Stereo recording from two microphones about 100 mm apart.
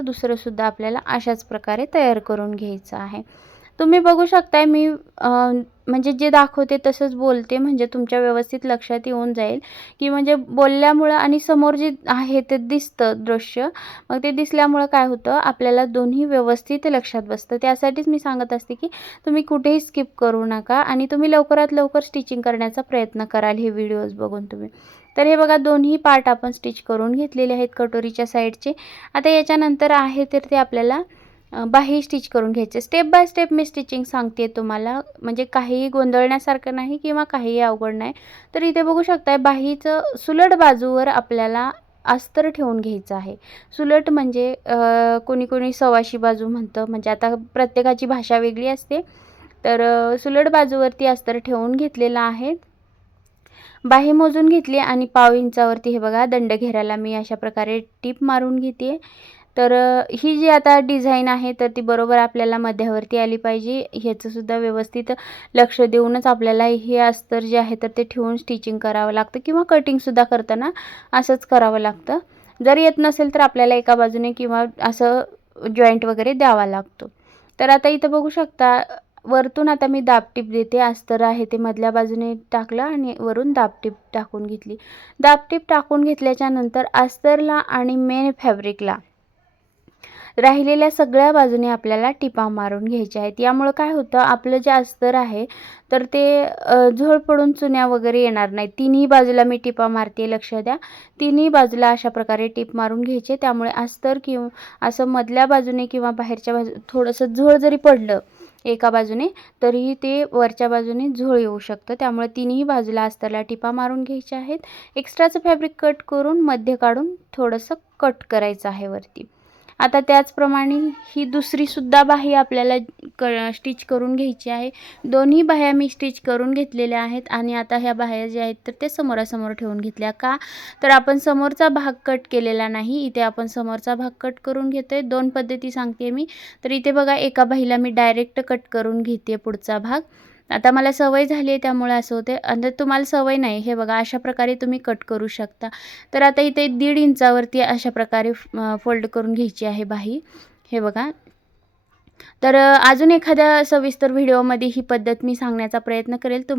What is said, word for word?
दुसरंसुद्धा आपल्याला अशाच प्रकारे तयार करून घ्यायचं आहे. तुम्ही बघू शकताय मी म्हणजे जे दाखवते तसंच बोलते, म्हणजे तुमच्या व्यवस्थित लक्षात येऊन जाईल की म्हणजे बोलल्यामुळं आणि समोर जे आहे ते दिसतं दृश्य, मग ते दिसल्यामुळं काय होतं आपल्याला दोन्ही व्यवस्थित लक्षात बसतं. त्यासाठीच मी सांगत असते की तुम्ही कुठेही स्किप करू नका आणि तुम्ही लवकरात लवकर स्टिचिंग करण्याचा प्रयत्न कराल हे व्हिडिओज बघून तुम्ही. तर हे बघा दोन्ही पार्ट आपण स्टिच करून घेतलेले आहेत कटोरीच्या साईडचे. आता याच्यानंतर आहे तर ते आपल्याला बाही स्टिच करून घ्यायचे. Step by step me stitching सांगते तुम्हाला, म्हणजे काहीही गोंधळण्यासारखं नाही किंवा काहीही अवघड नाही. तर इथे बघू शकताय बाहीचं सुलट बाजूवर आपल्याला अस्तर ठेवून घ्यायचं आहे. सुलट म्हणजे कोणी कोणी सवाशी बाजू म्हणतं, म्हणजे आता प्रत्येकाची भाषा वेगळी असते. तर सुलट बाजूवरती अस्तर ठेवून घेतलेलं आहे. बाही मोजून घेतली आणि पाव इंचावरती हे बघा दंड घेरायला मी अशा प्रकारे टीप मारून घेते. तर ही जी आता डिझाईन आहे तर ती बरोबर आपल्याला मध्यावरती आली पाहिजे. ह्याचंसुद्धा व्यवस्थित लक्ष देऊनच आपल्याला हे अस्तर जे आहे तर ते ठेवून स्टिचिंग करावं लागतं किंवा कटिंगसुद्धा करताना असंच करावं लागतं. जर येत नसेल तर आपल्याला एका बाजूने किंवा असं जॉईंट वगैरे द्यावा लागतो. तर आता इथं बघू शकता वरतून आता मी दाबटीप देते. अस्तर आहे ते मधल्या बाजूने टाकलं आणि वरून दाबटीप टाकून घेतली. दाबटीप टाकून घेतल्याच्या नंतर अस्तरला आणि मेन फॅब्रिकला राहिलेल्या सगळ्या बाजूने आपल्याला टिपा मारून घ्यायच्या आहेत. यामुळे काय होतं आपलं जे अस्तर आहे तर ते झोळ पडून चुन्या वगैरे येणार नाही. तिन्ही बाजूला मी टिपा मारते, लक्ष द्या. तिन्ही बाजूला अशा प्रकारे टिप मारून घ्यायचे. त्यामुळे अस्तर किंवा असं मधल्या बाजूने किंवा बाहेरच्या बाजू थोडंसं झोळ जरी पडलं एका बाजूने तरीही ते वरच्या बाजूने झोळ येऊ शकतं. त्यामुळे तिन्ही बाजूला अस्तरला टिपा मारून घ्यायच्या आहेत. एक्स्ट्राचं फॅब्रिक कट करून मध्ये काढून थोडंसं कट करायचं आहे वरती. आता त्याचप्रमाणे ही दुसरीसुद्धा बाही आपल्याला क स्टिच करून घ्यायची आहे. दोन्ही बाह्या मी स्टिच करून घेतलेल्या आहेत आणि आता ह्या बाह्या ज्या आहेत तर ते समोरासमोर ठेवून घेतल्या. का तर आपण समोरचा भाग कट केलेला नाही, इथे आपण समोरचा भाग कट करून घेतो आहे. दोन पद्धती सांगते मी. तर इथे बघा एका बाहीला मी डायरेक्ट कट करून घेते पुढचा भाग. आता मला सवय झाली आहे त्यामुळे असं होते, आणि तुम्हाला सवय नाही हे बघा अशा प्रकारे तुम्ही कट करू शकता. तर आता इथे दीड इंचावरती अशा प्रकारे फोल्ड करून घ्यायची आहे बाही. हे बघा. तर अजून एखाद्या सविस्तर व्हिडिओमध्ये ही पद्धत मी सांगण्याचा प्रयत्न करेल. तुम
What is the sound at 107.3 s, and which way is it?
Speech, 20° left (ahead or behind).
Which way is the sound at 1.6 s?
5° right (ahead or behind).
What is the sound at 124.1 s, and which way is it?
A woman's voice, 10° right (ahead or behind).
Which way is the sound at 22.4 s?
15° left (ahead or behind).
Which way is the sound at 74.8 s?
10° left (ahead or behind).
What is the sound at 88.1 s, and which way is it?
A woman's voice, 10° left (ahead or behind).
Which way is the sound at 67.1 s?
15° left (ahead or behind).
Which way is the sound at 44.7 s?
5° left (ahead or behind).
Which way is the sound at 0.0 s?
20° left (ahead or behind).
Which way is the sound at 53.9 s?
15° left (ahead or behind).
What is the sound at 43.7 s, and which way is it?
A woman's voice, 15° left (ahead or behind).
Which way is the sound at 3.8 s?
20° left (ahead or behind).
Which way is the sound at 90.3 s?
20° left (ahead or behind).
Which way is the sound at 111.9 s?
5° left (ahead or behind).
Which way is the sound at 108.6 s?
5° left (ahead or behind).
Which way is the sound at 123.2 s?
5° right (ahead or behind).